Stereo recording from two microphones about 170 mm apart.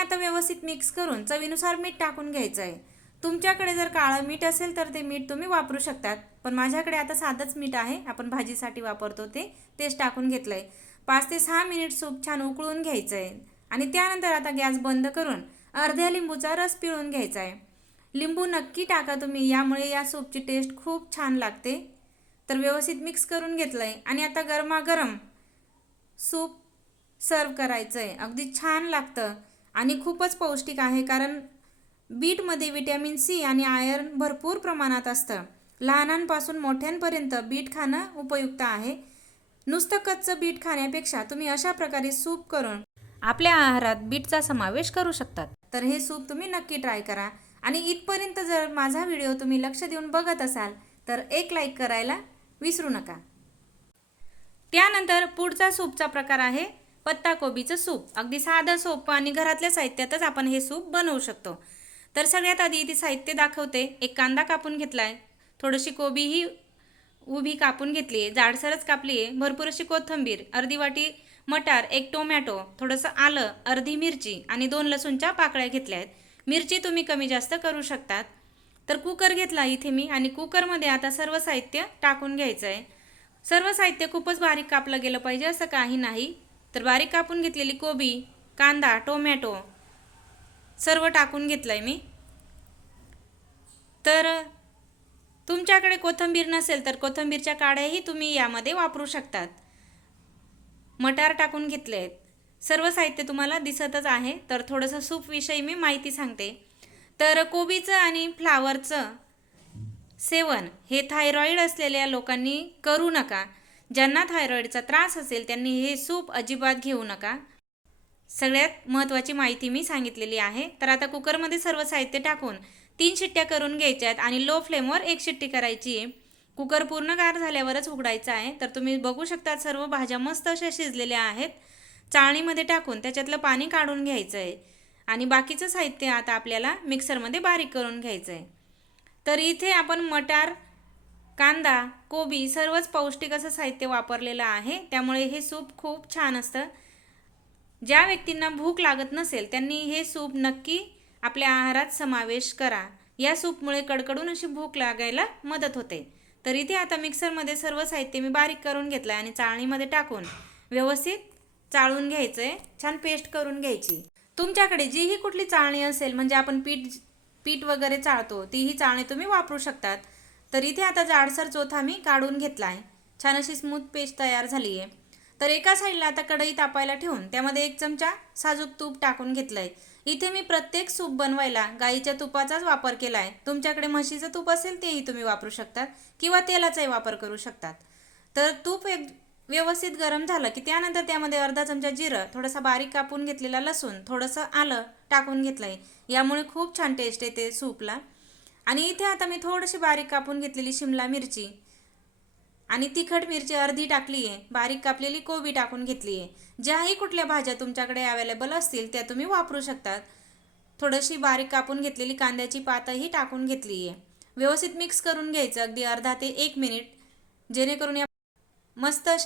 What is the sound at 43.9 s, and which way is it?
Speech, centre (ahead or behind).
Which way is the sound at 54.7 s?
Centre (ahead or behind).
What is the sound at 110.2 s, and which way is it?
A woman's voice, centre (ahead or behind).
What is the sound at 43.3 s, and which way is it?
A woman's voice, centre (ahead or behind).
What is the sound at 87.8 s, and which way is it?
A woman's voice, 5° right (ahead or behind).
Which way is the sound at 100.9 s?
5° right (ahead or behind).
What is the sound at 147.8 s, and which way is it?
A woman's voice, 5° right (ahead or behind).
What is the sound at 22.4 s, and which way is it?
A woman's voice, 10° right (ahead or behind).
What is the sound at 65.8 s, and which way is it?
A woman's voice, centre (ahead or behind).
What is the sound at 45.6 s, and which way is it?
Speech, 15° right (ahead or behind).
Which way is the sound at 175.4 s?
20° right (ahead or behind).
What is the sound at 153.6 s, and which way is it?
A woman's voice, 5° right (ahead or behind).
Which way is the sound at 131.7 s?
5° right (ahead or behind).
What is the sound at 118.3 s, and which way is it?
A woman's voice, centre (ahead or behind).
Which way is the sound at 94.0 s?
5° right (ahead or behind).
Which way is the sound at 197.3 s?
15° right (ahead or behind).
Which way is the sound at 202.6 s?
20° right (ahead or behind).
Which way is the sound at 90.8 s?
Centre (ahead or behind).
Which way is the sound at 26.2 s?
10° right (ahead or behind).